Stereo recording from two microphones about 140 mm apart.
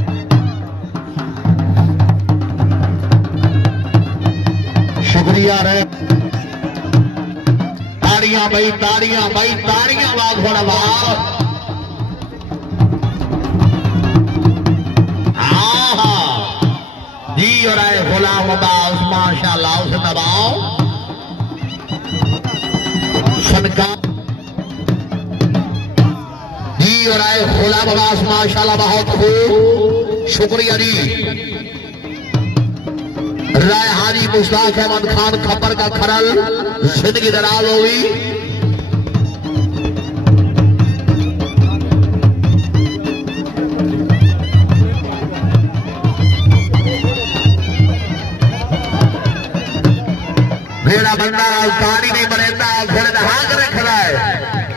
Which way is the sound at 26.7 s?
30° left (ahead or behind).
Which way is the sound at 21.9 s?
5° right (ahead or behind).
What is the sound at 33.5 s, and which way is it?
A man's voice, 25° left (ahead or behind).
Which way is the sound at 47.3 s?
10° left (ahead or behind).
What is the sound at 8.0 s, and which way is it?
A man's voice, 40° right (ahead or behind).